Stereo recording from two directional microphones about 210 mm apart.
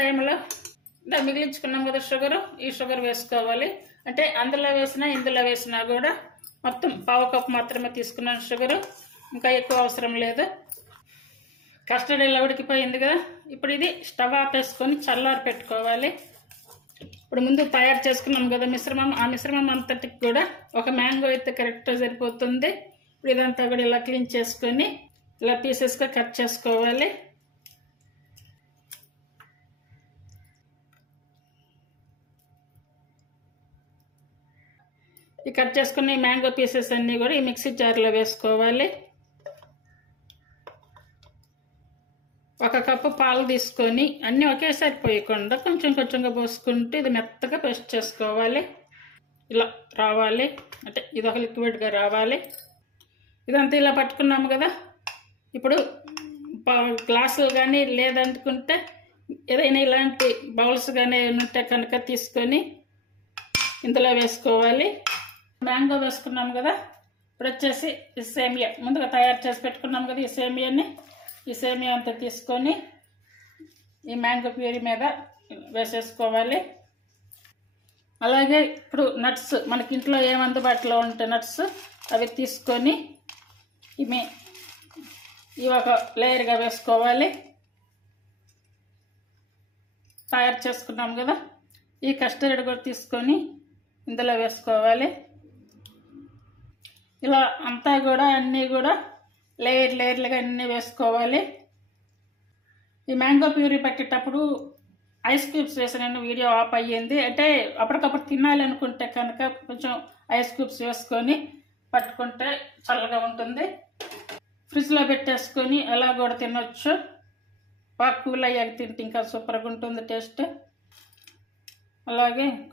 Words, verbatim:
టైంలో ఇలా మిగిలించుకున్నాం కదా షుగరు, ఈ షుగర్ వేసుకోవాలి. అంటే అందులో వేసినా ఇందులో వేసినా కూడా మొత్తం పావు కప్పు మాత్రమే తీసుకున్నాను షుగరు, ఇంకా ఎక్కువ అవసరం లేదు. కస్టర్డ్ ఇలా ఉడికిపోయింది కదా, ఇప్పుడు ఇది స్టవ్ ఆపేసుకొని చల్లారి పెట్టుకోవాలి. ఇప్పుడు ముందు తయారు చేసుకున్నాం కదా మిశ్రమం, ఆ మిశ్రమం అంతటికి కూడా ఒక మ్యాంగో అయితే కరెక్ట్గా సరిపోతుంది. ఇప్పుడు ఇదంతా కూడా ఇలా క్లీన్ చేసుకొని ఇలా పీసెస్గా కట్ చేసుకోవాలి. ఈ కట్ చేసుకుని మ్యాంగో పీసెస్ అన్నీ కూడా ఈ మిక్సీ జార్లో వేసుకోవాలి. ఒక కప్పు పాలు తీసుకొని అన్నీ ఒకేసారి పోయకుండా కొంచెం కొంచెంగా పోసుకుంటూ ఇది మెత్తగా పేస్ట్ చేసుకోవాలి. ఇలా రావాలి, అంటే ఇది ఒక లిక్విడ్గా రావాలి. ఇదంతా ఇలా పట్టుకున్నాము కదా, ఇప్పుడు గ్లాసులు కానీ లేదనుకుంటే ఏదైనా ఇలాంటి బౌల్స్ కానీ ఉంటే కనుక తీసుకొని ఇందులో వేసుకోవాలి. మ్యాంగో వేసుకున్నాము కదా, ఇప్పుడు వచ్చేసి ఈ సేమియా ముందుగా తయారు చేసి పెట్టుకున్నాము కదా, ఈ సేమియాని ఈ సేమియా అంతా తీసుకొని ఈ మ్యాంగో ప్యూరీ మీద వేసేసుకోవాలి. అలాగే ఇప్పుడు నట్స్ మనకి ఇంట్లో ఏం అందుబాటులో ఉంటే నట్స్ అవి తీసుకొని ఇవి ఇవి ఒక లేయర్గా వేసుకోవాలి. తయారు చేసుకున్నాం కదా, ఈ కస్టర్డ్ కూడా తీసుకొని ఇందులో వేసుకోవాలి. ఇలా అంతా కూడా అన్నీ కూడా లేయర్ లేయర్లుగా అన్నీ వేసుకోవాలి. ఈ మ్యాంగో ప్యూరీ పెట్టేటప్పుడు ఐస్ క్యూబ్స్ వేసిన వీడియో ఆఫ్ అయ్యింది. అంటే అప్పటికప్పుడు తినాలి అనుకుంటే కనుక కొంచెం ఐస్ క్యూబ్స్ వేసుకొని పట్టుకుంటే చల్లగా ఉంటుంది. ఫ్రిడ్జ్లో పెట్టేసుకొని అలా కూడా తినొచ్చు. బాగా కూల్ అయ్యాక తింటే ఇంకా సూపర్గా ఉంటుంది టేస్ట్. అలాగే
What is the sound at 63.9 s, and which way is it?
Speech, 50° left (ahead or behind).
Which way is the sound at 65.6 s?
20° left (ahead or behind).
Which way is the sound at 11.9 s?
30° left (ahead or behind).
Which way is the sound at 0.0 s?
40° left (ahead or behind).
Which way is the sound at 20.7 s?
40° left (ahead or behind).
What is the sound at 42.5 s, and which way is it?
A woman's voice, 45° left (ahead or behind).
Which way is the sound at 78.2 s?
20° left (ahead or behind).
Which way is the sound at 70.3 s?
25° left (ahead or behind).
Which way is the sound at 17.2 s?
40° left (ahead or behind).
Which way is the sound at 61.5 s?
45° left (ahead or behind).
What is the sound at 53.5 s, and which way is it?
A woman's voice, 50° left (ahead or behind).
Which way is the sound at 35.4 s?
40° left (ahead or behind).